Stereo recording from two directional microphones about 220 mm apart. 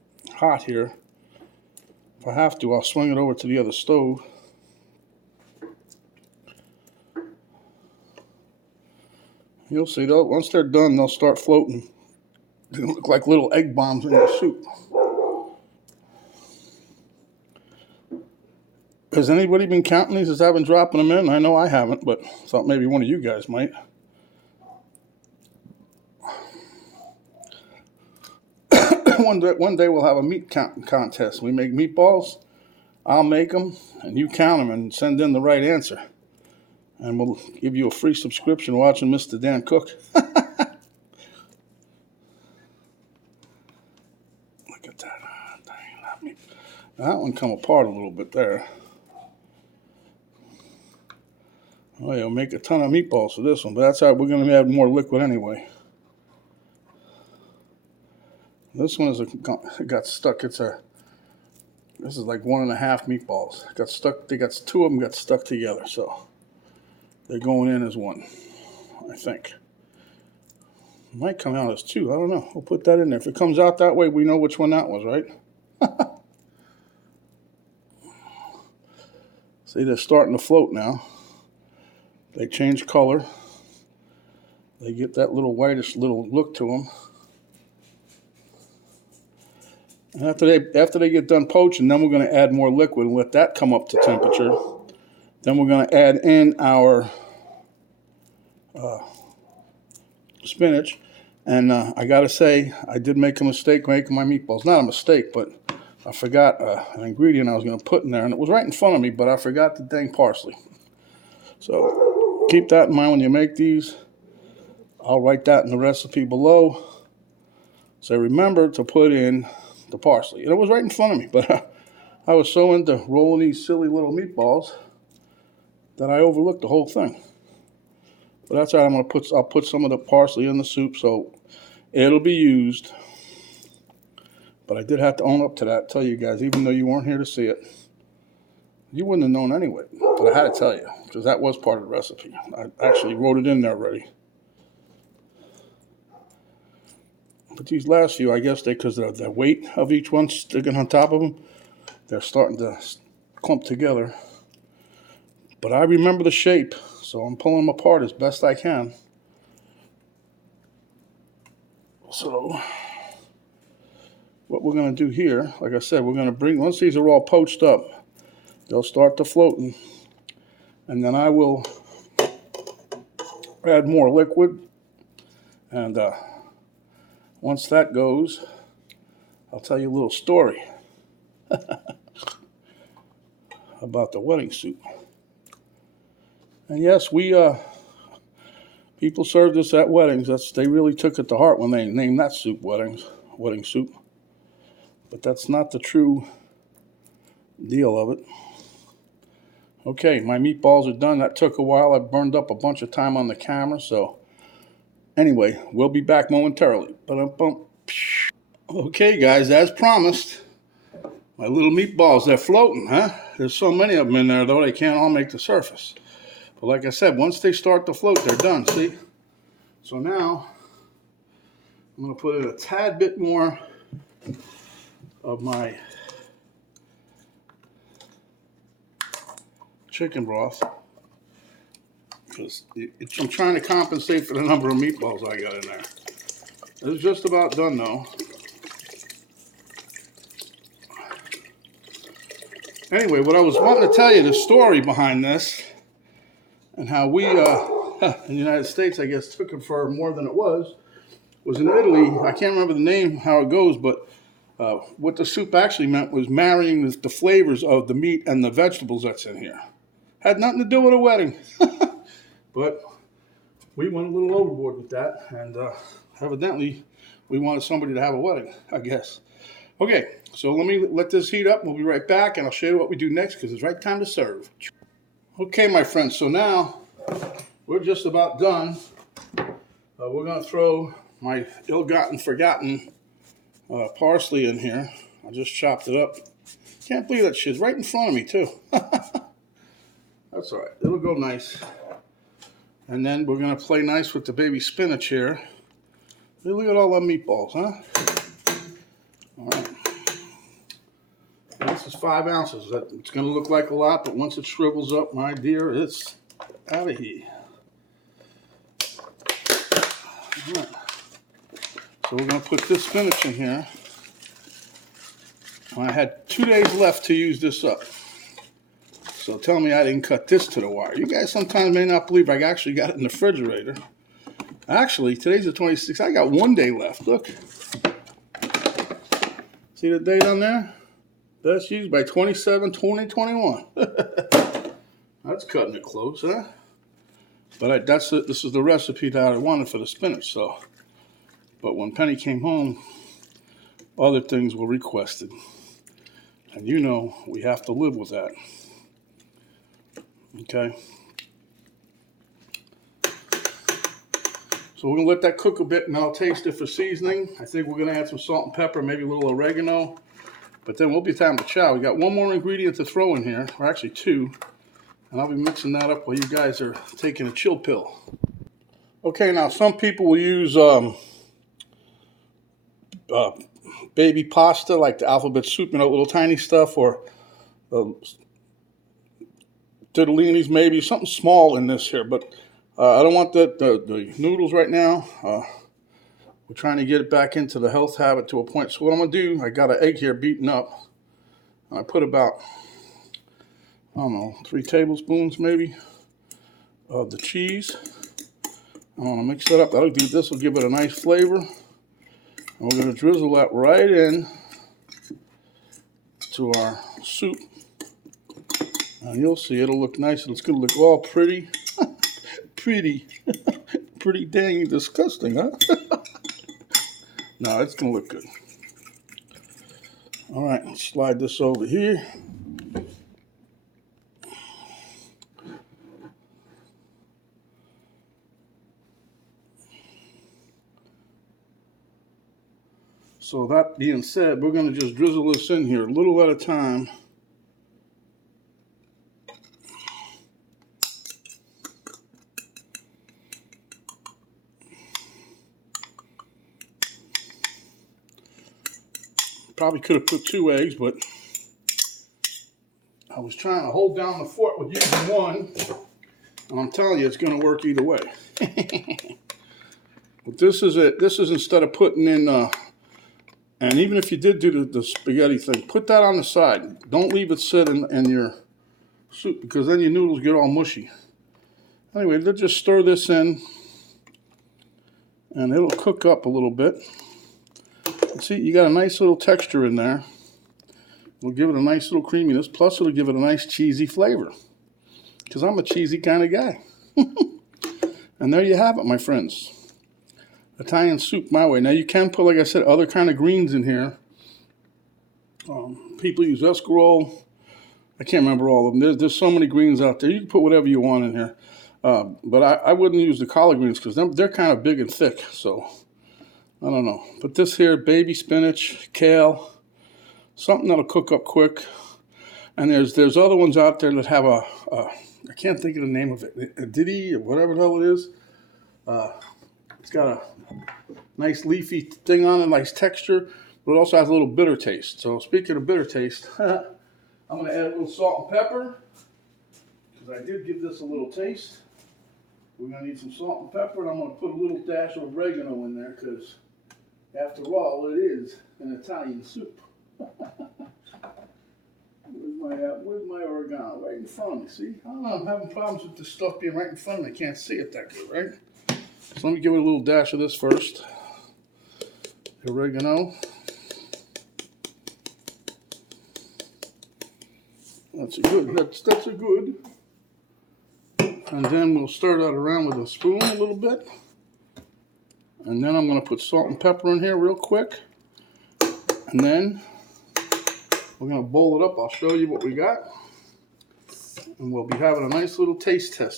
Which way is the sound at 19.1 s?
35° right (ahead or behind).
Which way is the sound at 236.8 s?
40° right (ahead or behind).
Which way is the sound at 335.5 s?
45° right (ahead or behind).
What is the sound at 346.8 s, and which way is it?
Speech, 45° right (ahead or behind).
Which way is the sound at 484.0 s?
40° right (ahead or behind).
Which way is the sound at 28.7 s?
45° right (ahead or behind).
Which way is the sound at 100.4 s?
35° right (ahead or behind).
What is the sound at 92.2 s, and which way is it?
Speech, 40° right (ahead or behind).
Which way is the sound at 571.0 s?
50° right (ahead or behind).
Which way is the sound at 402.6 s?
45° right (ahead or behind).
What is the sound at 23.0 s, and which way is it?
Speech, 40° right (ahead or behind).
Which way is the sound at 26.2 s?
40° right (ahead or behind).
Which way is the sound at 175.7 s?
40° right (ahead or behind).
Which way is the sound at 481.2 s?
40° right (ahead or behind).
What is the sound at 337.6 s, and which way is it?
Speech, 45° right (ahead or behind).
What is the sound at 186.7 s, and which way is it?
Speech, 45° right (ahead or behind).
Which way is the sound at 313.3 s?
40° right (ahead or behind).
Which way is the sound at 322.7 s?
40° right (ahead or behind).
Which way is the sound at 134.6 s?
35° right (ahead or behind).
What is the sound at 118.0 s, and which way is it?
Speech, 40° right (ahead or behind).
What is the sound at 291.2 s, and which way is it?
Speech, 45° right (ahead or behind).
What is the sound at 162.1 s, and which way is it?
Speech, 25° right (ahead or behind).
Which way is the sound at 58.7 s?
40° right (ahead or behind).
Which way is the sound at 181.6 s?
40° right (ahead or behind).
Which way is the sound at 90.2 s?
35° right (ahead or behind).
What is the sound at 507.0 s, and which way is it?
Speech, 40° right (ahead or behind).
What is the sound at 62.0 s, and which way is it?
Speech, 40° right (ahead or behind).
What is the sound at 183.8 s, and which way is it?
Speech, 45° right (ahead or behind).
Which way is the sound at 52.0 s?
40° right (ahead or behind).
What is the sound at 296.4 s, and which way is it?
Speech, 45° right (ahead or behind).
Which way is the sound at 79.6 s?
40° right (ahead or behind).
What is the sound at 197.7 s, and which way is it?
Speech, 40° right (ahead or behind).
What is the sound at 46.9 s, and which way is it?
Speech, 40° right (ahead or behind).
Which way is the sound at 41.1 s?
40° right (ahead or behind).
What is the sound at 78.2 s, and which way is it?
Dog, 35° right (ahead or behind).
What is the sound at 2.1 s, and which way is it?
Speech, 40° right (ahead or behind).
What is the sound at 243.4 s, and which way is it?
Speech, 45° right (ahead or behind).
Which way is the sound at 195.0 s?
40° right (ahead or behind).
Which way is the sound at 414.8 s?
45° right (ahead or behind).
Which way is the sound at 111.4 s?
40° right (ahead or behind).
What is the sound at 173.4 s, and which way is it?
Speech, 40° right (ahead or behind).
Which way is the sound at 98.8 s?
35° right (ahead or behind).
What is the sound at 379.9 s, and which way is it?
A man's voice, 30° right (ahead or behind).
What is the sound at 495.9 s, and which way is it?
Speech, 40° right (ahead or behind).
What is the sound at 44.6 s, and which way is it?
Whispering, 45° right (ahead or behind).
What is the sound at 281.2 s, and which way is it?
Speech, 50° right (ahead or behind).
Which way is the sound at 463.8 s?
35° right (ahead or behind).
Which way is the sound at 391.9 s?
45° right (ahead or behind).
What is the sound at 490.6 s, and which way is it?
Speech, 40° right (ahead or behind).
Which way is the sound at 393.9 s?
40° right (ahead or behind).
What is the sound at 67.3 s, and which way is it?
Speech, 30° right (ahead or behind).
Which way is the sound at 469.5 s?
40° right (ahead or behind).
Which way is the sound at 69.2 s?
35° right (ahead or behind).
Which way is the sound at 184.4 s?
40° right (ahead or behind).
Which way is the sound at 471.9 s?
40° right (ahead or behind).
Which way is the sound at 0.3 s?
40° right (ahead or behind).